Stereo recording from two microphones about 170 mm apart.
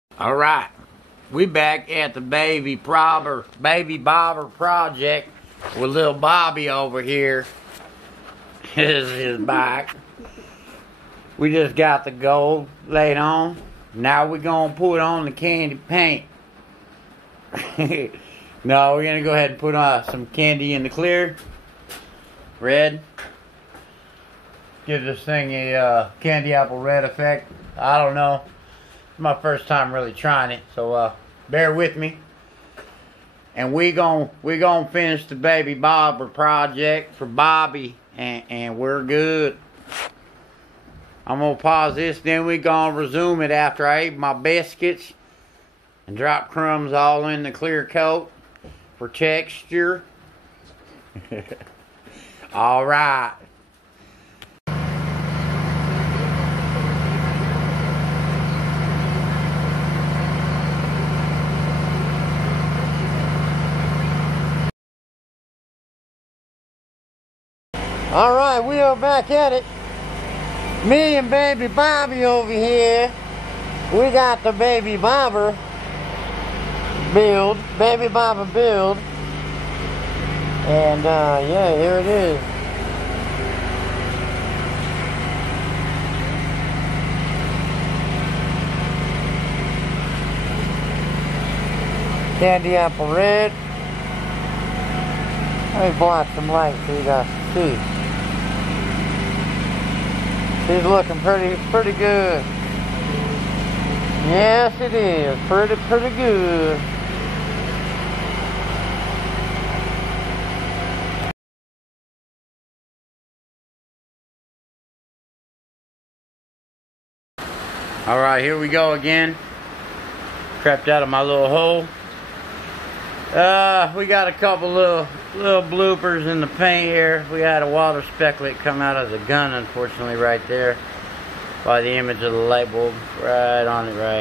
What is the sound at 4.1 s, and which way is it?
Speech, 15° right (ahead or behind).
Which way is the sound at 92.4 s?
5° left (ahead or behind).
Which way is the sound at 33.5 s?
10° left (ahead or behind).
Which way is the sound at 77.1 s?
10° right (ahead or behind).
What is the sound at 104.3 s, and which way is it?
Speech, 5° left (ahead or behind).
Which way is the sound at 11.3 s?
5° right (ahead or behind).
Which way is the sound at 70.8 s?
5° right (ahead or behind).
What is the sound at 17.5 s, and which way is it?
Speech, 15° right (ahead or behind).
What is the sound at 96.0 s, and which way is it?
Speech, 5° right (ahead or behind).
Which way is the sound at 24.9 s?
5° left (ahead or behind).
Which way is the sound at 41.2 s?
Centre (ahead or behind).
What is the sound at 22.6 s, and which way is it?
Speech, 5° right (ahead or behind).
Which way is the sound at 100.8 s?
5° right (ahead or behind).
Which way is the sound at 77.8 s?
20° right (ahead or behind).